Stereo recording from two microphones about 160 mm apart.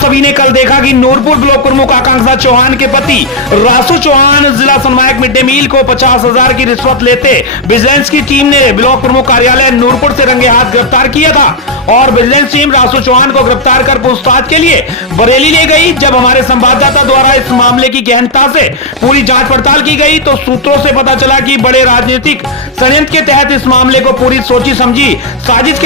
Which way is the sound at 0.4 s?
55° left (ahead or behind).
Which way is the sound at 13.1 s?
45° left (ahead or behind).